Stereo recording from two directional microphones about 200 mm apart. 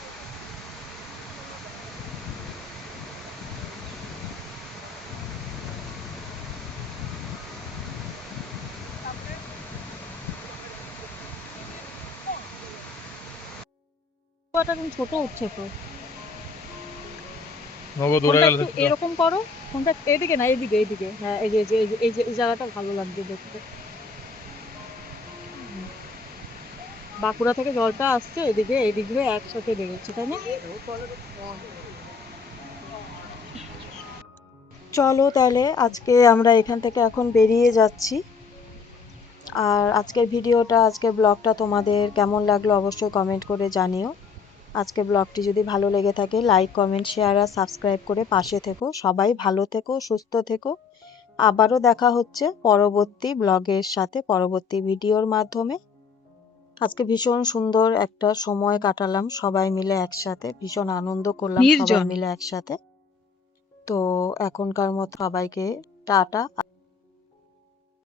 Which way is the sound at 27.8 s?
10° right (ahead or behind).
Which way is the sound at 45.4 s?
20° left (ahead or behind).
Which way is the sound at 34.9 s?
15° left (ahead or behind).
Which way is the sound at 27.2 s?
15° left (ahead or behind).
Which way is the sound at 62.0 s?
20° left (ahead or behind).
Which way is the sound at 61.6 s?
Centre (ahead or behind).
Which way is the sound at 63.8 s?
15° left (ahead or behind).